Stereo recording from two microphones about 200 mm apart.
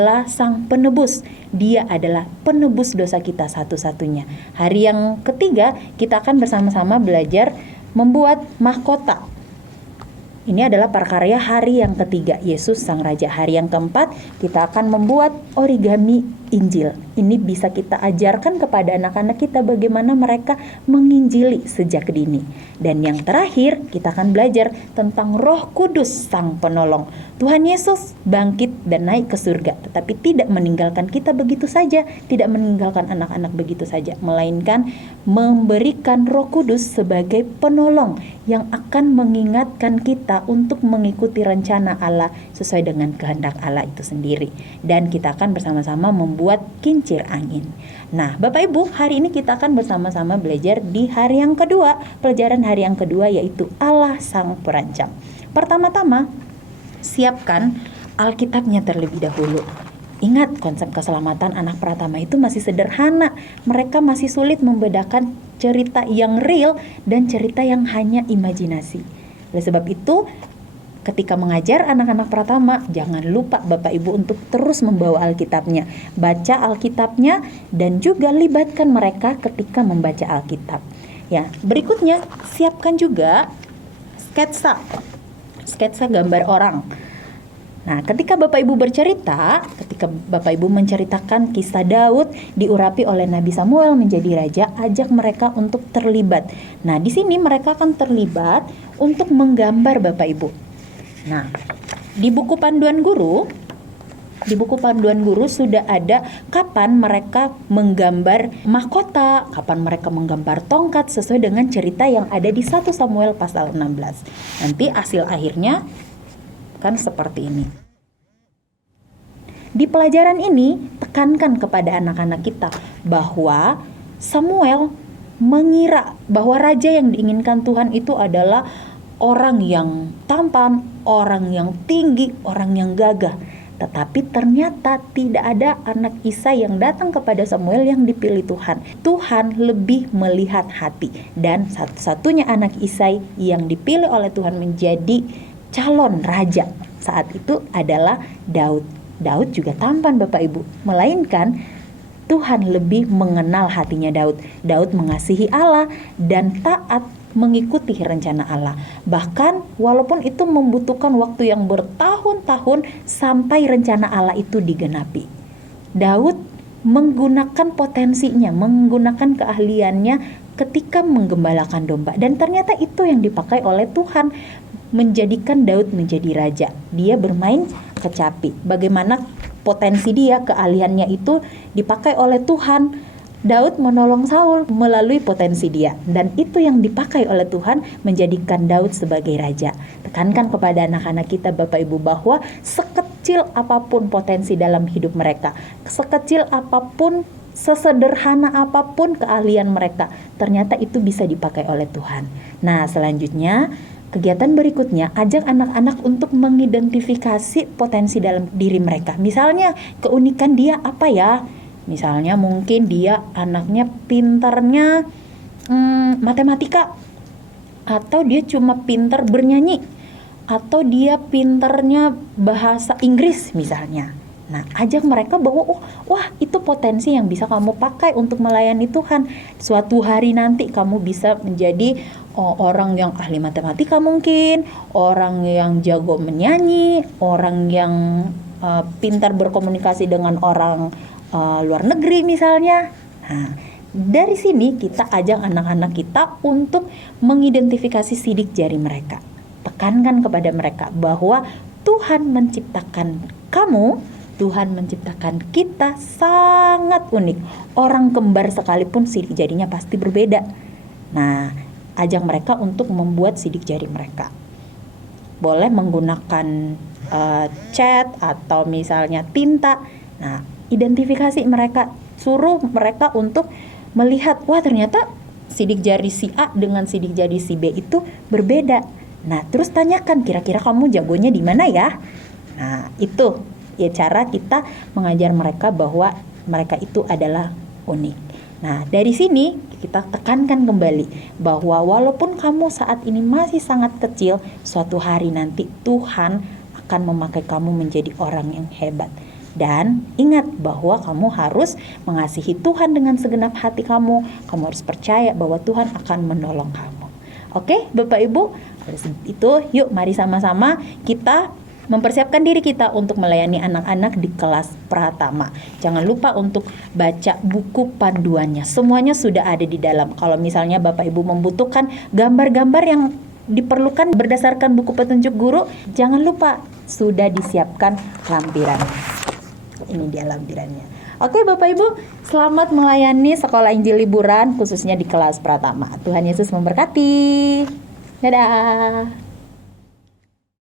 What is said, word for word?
adalah Sang Penebus. Dia adalah penebus dosa kita satu-satunya. Hari yang ketiga kita akan bersama-sama belajar membuat mahkota. Ini adalah prakarya hari yang ketiga, Yesus Sang Raja. Hari yang keempat kita akan membuat origami Injil. Ini bisa kita ajarkan kepada anak-anak kita bagaimana mereka menginjili sejak dini. Dan yang terakhir kita akan belajar tentang Roh Kudus Sang Penolong. Tuhan Yesus bangkit dan naik ke surga, tetapi tidak meninggalkan kita begitu saja, tidak meninggalkan anak-anak begitu saja, melainkan memberikan Roh Kudus sebagai penolong yang akan mengingatkan kita untuk mengikuti rencana Allah sesuai dengan kehendak Allah itu sendiri. Dan kita akan bersama-sama membuat kincir angin. Nah, Bapak Ibu, hari ini kita akan bersama-sama belajar di hari yang kedua, pelajaran hari yang kedua yaitu Allah Sang Perancang. Pertama-tama, siapkan Alkitabnya terlebih dahulu. Ingat, konsep keselamatan anak Pratama itu masih sederhana. Mereka masih sulit membedakan cerita yang real dan cerita yang hanya imajinasi. Oleh sebab itu, ketika mengajar anak-anak Pratama, jangan lupa Bapak Ibu untuk terus membawa Alkitabnya. Baca Alkitabnya dan juga libatkan mereka ketika membaca Alkitab. Ya, berikutnya siapkan juga sketsa. Sketsa gambar orang. Nah, ketika Bapak Ibu bercerita, ketika Bapak Ibu menceritakan kisah Daud diurapi oleh Nabi Samuel menjadi raja, ajak mereka untuk terlibat. Nah, di sini mereka akan terlibat untuk menggambar Bapak Ibu. Nah, di buku panduan guru, di buku panduan guru sudah ada kapan mereka menggambar mahkota, kapan mereka menggambar tongkat sesuai dengan cerita yang ada di satu Samuel pasal enam belas. Nanti hasil akhirnya kan seperti ini. Di pelajaran ini tekankan kepada anak-anak kita bahwa Samuel mengira bahwa raja yang diinginkan Tuhan itu adalah orang yang tampan, orang yang tinggi, orang yang gagah. Tetapi ternyata tidak ada anak Isai yang datang kepada Samuel yang dipilih Tuhan. Tuhan lebih melihat hati. Dan satu-satunya anak Isai yang dipilih oleh Tuhan menjadi calon raja saat itu adalah Daud. Daud juga tampan Bapak Ibu. Melainkan Tuhan lebih mengenal hatinya Daud. Daud mengasihi Allah dan taat mengikuti rencana Allah. Bahkan walaupun itu membutuhkan waktu yang bertahun-tahun sampai rencana Allah itu digenapi. Daud menggunakan potensinya, menggunakan keahliannya ketika menggembalakan domba. Dan ternyata itu yang dipakai oleh Tuhan. menjadikan Daud menjadi raja. Dia bermain kecapi. Bagaimana potensi dia, keahliannya itu dipakai oleh Tuhan. Daud menolong Saul melalui potensi dia. Dan itu yang dipakai oleh Tuhan menjadikan Daud sebagai raja. Tekankan kepada anak-anak kita Bapak Ibu bahwa sekecil apapun potensi dalam hidup mereka, sekecil apapun, sesederhana apapun keahlian mereka, ternyata itu bisa dipakai oleh Tuhan. Nah, selanjutnya kegiatan berikutnya, ajak anak-anak untuk mengidentifikasi potensi dalam diri mereka. Misalnya keunikan dia apa ya? Misalnya mungkin dia anaknya pintarnya hmm, matematika, atau dia cuma pintar bernyanyi, atau dia pintarnya bahasa Inggris misalnya. Nah, ajak mereka bahwa oh, wah itu potensi yang bisa kamu pakai untuk melayani Tuhan. Suatu hari nanti kamu bisa menjadi oh, orang yang ahli matematika mungkin, orang yang jago menyanyi, orang yang uh, pintar berkomunikasi dengan orang uh, luar negeri misalnya. Nah, dari sini kita ajak anak-anak kita untuk mengidentifikasi sidik jari mereka. Tekankan kepada mereka bahwa Tuhan menciptakan kamu, Tuhan menciptakan kita sangat unik. Orang kembar sekalipun sidik jarinya pasti berbeda. Nah, ajak mereka untuk membuat sidik jari mereka. Boleh menggunakan uh, cat atau misalnya tinta. Nah, identifikasi mereka, suruh mereka untuk melihat, wah ternyata sidik jari si A dengan sidik jari si B itu berbeda. Nah, terus tanyakan, kira-kira kamu jagonya di mana ya? Nah, itu ya cara kita mengajar mereka bahwa mereka itu adalah unik. Nah, dari sini kita tekankan kembali bahwa walaupun kamu saat ini masih sangat kecil, suatu hari nanti Tuhan akan memakai kamu menjadi orang yang hebat. Dan ingat bahwa kamu harus mengasihi Tuhan dengan segenap hati kamu. Kamu harus percaya bahwa Tuhan akan menolong kamu. Oke, Bapak Ibu, itu yuk mari sama-sama kita mempersiapkan diri kita untuk melayani anak-anak di kelas Pratama. Jangan lupa untuk baca buku panduannya. Semuanya sudah ada di dalam. Kalau misalnya Bapak Ibu membutuhkan gambar-gambar yang diperlukan berdasarkan buku petunjuk guru, jangan lupa sudah disiapkan lampiran. Ini dia lampirannya. Oke Bapak Ibu, selamat melayani Sekolah Injil Liburan khususnya di kelas Pratama. Tuhan Yesus memberkati. Dadah.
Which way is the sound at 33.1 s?
35° right (ahead or behind).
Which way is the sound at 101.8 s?
65° right (ahead or behind).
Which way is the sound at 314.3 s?
30° right (ahead or behind).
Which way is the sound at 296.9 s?
30° right (ahead or behind).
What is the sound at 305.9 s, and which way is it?
A woman's voice, 60° right (ahead or behind).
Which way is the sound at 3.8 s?
55° right (ahead or behind).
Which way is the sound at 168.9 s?
60° right (ahead or behind).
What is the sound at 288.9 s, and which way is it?
A woman's voice, 60° right (ahead or behind).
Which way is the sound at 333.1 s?
60° right (ahead or behind).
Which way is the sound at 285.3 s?
45° right (ahead or behind).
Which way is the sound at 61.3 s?
60° right (ahead or behind).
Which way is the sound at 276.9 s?
65° right (ahead or behind).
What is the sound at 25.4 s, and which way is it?
A woman's voice, 65° right (ahead or behind).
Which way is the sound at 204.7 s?
35° right (ahead or behind).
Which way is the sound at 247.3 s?
65° right (ahead or behind).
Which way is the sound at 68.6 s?
50° right (ahead or behind).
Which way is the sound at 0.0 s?
65° right (ahead or behind).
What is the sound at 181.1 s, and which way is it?
A woman's voice, 30° right (ahead or behind).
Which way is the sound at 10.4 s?
60° right (ahead or behind).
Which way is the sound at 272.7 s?
55° right (ahead or behind).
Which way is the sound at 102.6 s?
65° right (ahead or behind).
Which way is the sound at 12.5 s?
30° right (ahead or behind).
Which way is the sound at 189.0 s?
35° right (ahead or behind).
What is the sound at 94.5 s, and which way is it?
A woman's voice, 30° right (ahead or behind).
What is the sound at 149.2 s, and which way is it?
A woman's voice, 55° right (ahead or behind).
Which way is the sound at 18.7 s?
45° right (ahead or behind).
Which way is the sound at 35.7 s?
60° right (ahead or behind).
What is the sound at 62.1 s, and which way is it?
A woman's voice, 55° right (ahead or behind).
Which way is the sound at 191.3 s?
30° right (ahead or behind).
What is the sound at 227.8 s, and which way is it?
A woman's voice, 55° right (ahead or behind).